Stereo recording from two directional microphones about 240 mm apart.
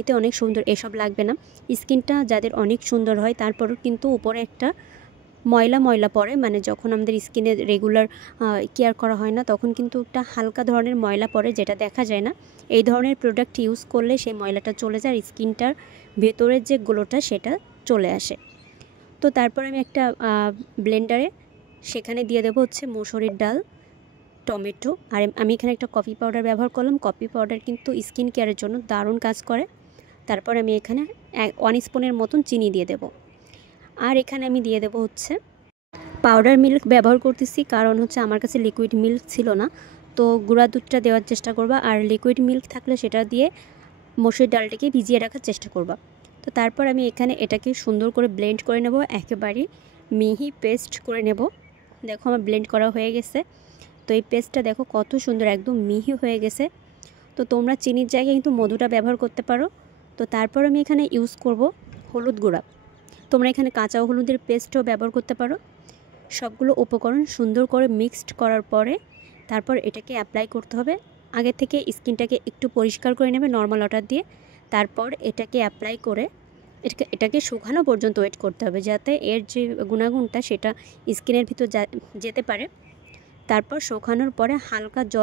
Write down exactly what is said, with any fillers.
এতে অনেক সুন্দর, এসব লাগবে না। স্কিনটা যাদের অনেক সুন্দর হয় তারপরও কিন্তু উপরে একটা ময়লা ময়লা পড়ে, মানে যখন আমাদের স্কিনে রেগুলার কেয়ার করা হয় না তখন কিন্তু একটা হালকা ধরনের ময়লা পড়ে যেটা দেখা যায় না। এই ধরনের প্রোডাক্ট ইউজ করলে সেই ময়লাটা চলে যায়, আর স্কিনটার ভেতরের যে গ্লোটা সেটা চলে আসে। তো তারপর আমি একটা ব্লেন্ডারে সেখানে দিয়ে দেবো হচ্ছে মসুরির ডাল, টমেটো, আর আমি এখানে একটা কফি পাউডার ব্যবহার করলাম। কফি পাউডার কিন্তু স্কিন কেয়ারের জন্য দারুণ কাজ করে। তারপর আমি এখানে ওয়ান স্পুনের মতন চিনি দিয়ে দেব, আর এখানে আমি দিয়ে দেব হচ্ছে পাউডার মিল্ক ব্যবহার করতেছি, কারণ হচ্ছে আমার কাছে লিকুইড মিল্ক ছিল না, তো গুঁড়া দুধটা দেওয়ার চেষ্টা করবা, আর লিকুইড মিল্ক থাকলে সেটা দিয়ে মসুর ডালটাকে ভিজিয়ে রাখার চেষ্টা করবা। তো তারপর আমি এখানে এটাকে সুন্দর করে ব্লেন্ড করে নেব, একেবারে মিহি পেস্ট করে নেব। দেখো আমার ব্লেন্ড করা হয়ে গেছে। তো এই পেস্টটা দেখো কত সুন্দর একদম মিহি হয়ে গেছে। তো তোমরা চিনির জায়গায় কিন্তু মধুটা ব্যবহার করতে পারো। তো তারপর আমি এখানে ইউজ করব হলুদ গুঁড়া, তোমরা এখানে কাঁচা হলুদের পেস্টও ব্যবহার করতে পারো। সবগুলো উপকরণ সুন্দর করে মিক্সড করার পরে তারপর এটাকে অ্যাপ্লাই করতে হবে। আগে থেকে স্কিনটাকে একটু পরিষ্কার করে নেবে নর্মাল ওয়াটার দিয়ে, তারপর এটাকে অ্যাপ্লাই করে এটাকে এটাকে শুকানো পর্যন্ত ওয়েট করতে হবে, যাতে এর যে গুণাগুণটা সেটা স্কিনের ভিতর যেতে পারে। তারপর শুকানোর পরে হালকা জল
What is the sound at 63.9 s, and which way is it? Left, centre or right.
Speech, right.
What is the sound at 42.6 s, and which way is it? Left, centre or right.
Speech, right.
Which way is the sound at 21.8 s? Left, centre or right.
Right.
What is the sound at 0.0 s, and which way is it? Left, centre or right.
A woman's voice, right.